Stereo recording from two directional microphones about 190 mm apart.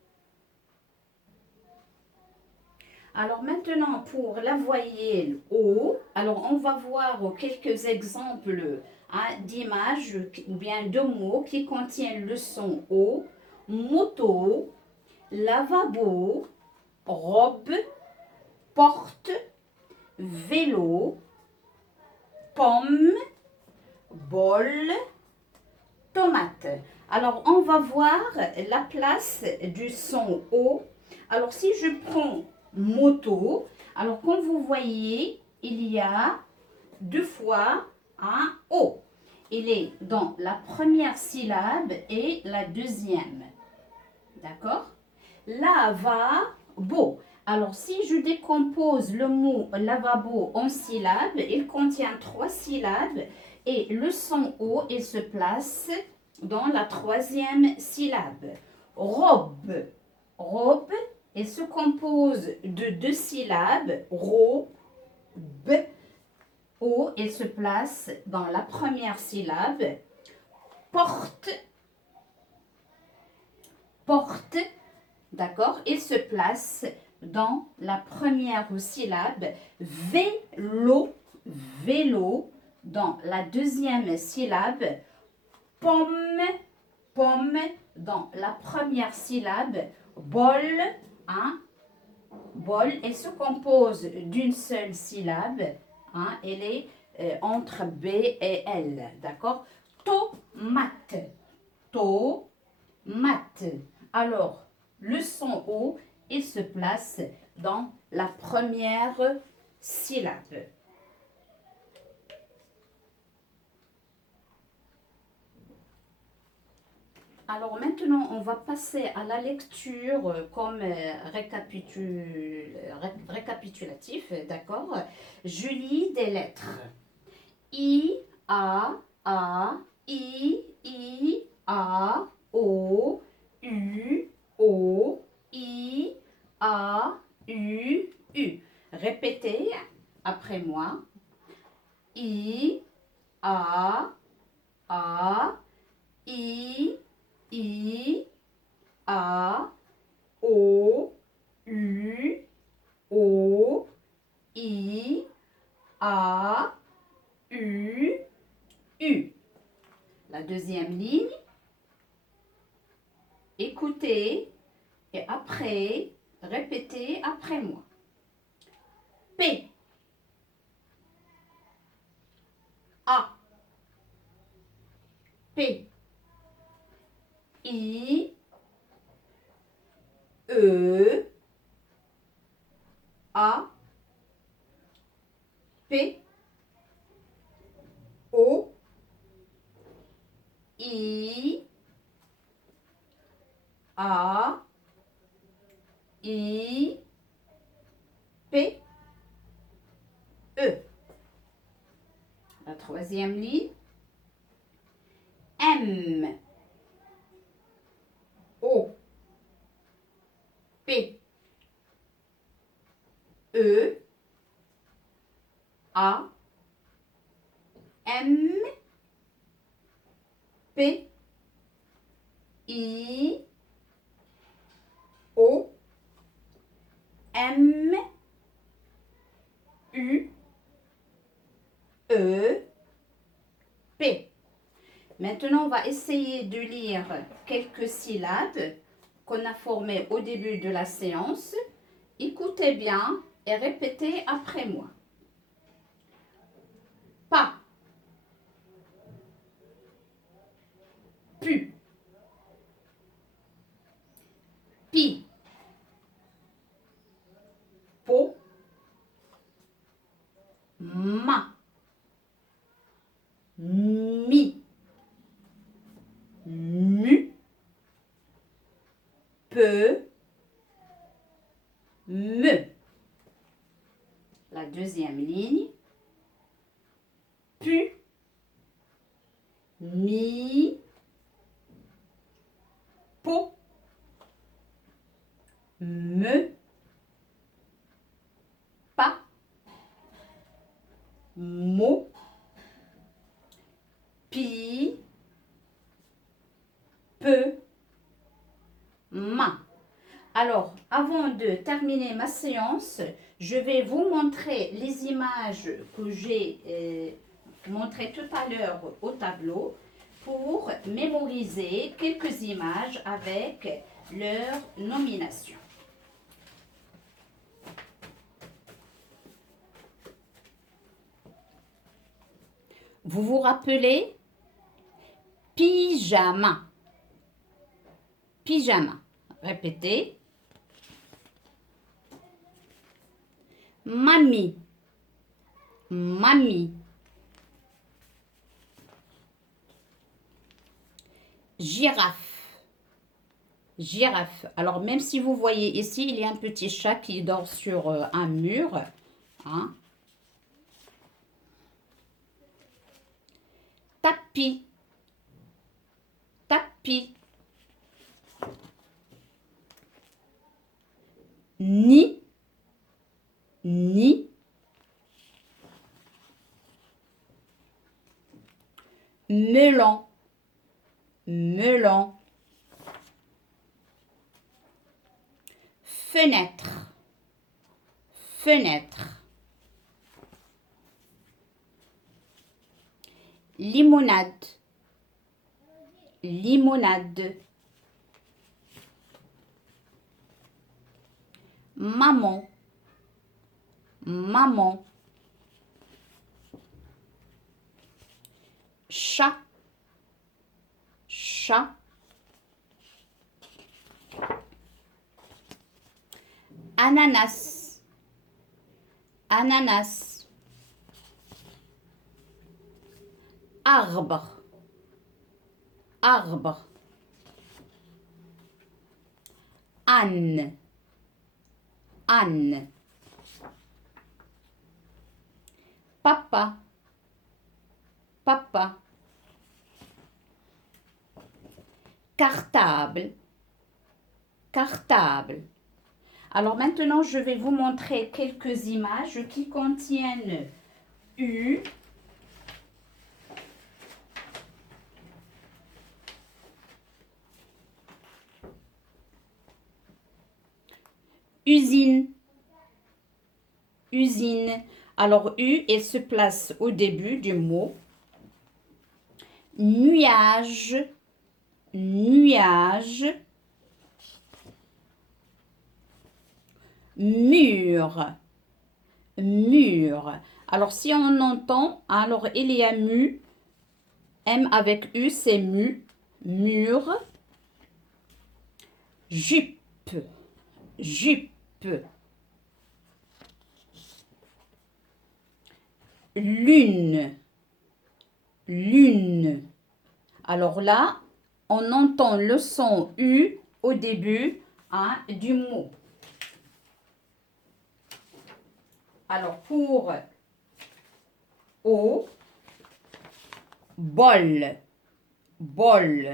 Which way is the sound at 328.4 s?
30° right (ahead or behind).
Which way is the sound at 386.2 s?
30° right (ahead or behind).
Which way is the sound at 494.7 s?
30° left (ahead or behind).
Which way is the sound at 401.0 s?
30° right (ahead or behind).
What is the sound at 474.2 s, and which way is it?
A woman's voice, 30° right (ahead or behind).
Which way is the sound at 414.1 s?
30° right (ahead or behind).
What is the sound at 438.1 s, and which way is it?
A woman's voice, 30° left (ahead or behind).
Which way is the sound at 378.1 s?
30° right (ahead or behind).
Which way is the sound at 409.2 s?
30° right (ahead or behind).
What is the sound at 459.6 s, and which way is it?
Speech, 25° right (ahead or behind).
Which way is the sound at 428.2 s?
30° right (ahead or behind).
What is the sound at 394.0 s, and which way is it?
Speech, 30° right (ahead or behind).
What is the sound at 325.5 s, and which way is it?
A woman's voice, 30° right (ahead or behind).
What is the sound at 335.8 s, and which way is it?
Speech, 30° right (ahead or behind).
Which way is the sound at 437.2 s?
15° right (ahead or behind).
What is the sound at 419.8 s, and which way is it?
Speech, 30° right (ahead or behind).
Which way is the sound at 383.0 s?
30° right (ahead or behind).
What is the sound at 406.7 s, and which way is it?
A woman's voice, 30° right (ahead or behind).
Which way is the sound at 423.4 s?
20° left (ahead or behind).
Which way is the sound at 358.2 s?
20° left (ahead or behind).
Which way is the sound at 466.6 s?
30° right (ahead or behind).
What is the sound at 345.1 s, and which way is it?
Speech, 30° right (ahead or behind).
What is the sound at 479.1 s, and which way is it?
A woman's voice, 25° right (ahead or behind).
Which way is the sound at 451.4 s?
30° right (ahead or behind).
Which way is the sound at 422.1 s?
30° right (ahead or behind).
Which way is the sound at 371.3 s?
30° right (ahead or behind).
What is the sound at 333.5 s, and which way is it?
A woman's voice, 30° right (ahead or behind).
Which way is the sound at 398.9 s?
30° right (ahead or behind).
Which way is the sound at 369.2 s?
30° right (ahead or behind).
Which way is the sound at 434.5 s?
30° right (ahead or behind).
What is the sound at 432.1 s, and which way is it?
A woman's voice, 30° right (ahead or behind).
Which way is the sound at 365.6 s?
20° left (ahead or behind).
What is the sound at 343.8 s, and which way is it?
A woman's voice, 25° right (ahead or behind).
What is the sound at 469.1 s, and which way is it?
A woman's voice, 25° right (ahead or behind).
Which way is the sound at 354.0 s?
30° right (ahead or behind).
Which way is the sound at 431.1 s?
10° left (ahead or behind).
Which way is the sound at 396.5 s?
25° left (ahead or behind).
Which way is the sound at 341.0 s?
30° right (ahead or behind).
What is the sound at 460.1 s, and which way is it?
A woman's voice, 30° right (ahead or behind).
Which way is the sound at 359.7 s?
15° left (ahead or behind).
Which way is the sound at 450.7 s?
30° right (ahead or behind).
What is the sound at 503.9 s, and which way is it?
Speech, 40° right (ahead or behind).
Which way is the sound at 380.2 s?
20° left (ahead or behind).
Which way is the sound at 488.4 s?
25° right (ahead or behind).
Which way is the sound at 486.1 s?
25° right (ahead or behind).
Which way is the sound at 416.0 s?
30° right (ahead or behind).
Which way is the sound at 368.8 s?
30° right (ahead or behind).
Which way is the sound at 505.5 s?
35° right (ahead or behind).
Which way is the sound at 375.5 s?
30° right (ahead or behind).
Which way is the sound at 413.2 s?
30° right (ahead or behind).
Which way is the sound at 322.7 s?
30° right (ahead or behind).